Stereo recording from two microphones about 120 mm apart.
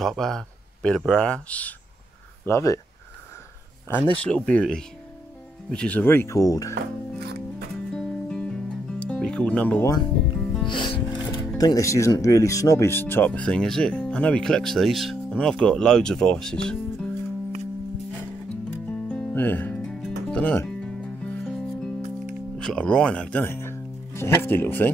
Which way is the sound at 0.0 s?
5° left (ahead or behind).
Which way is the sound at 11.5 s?
30° left (ahead or behind).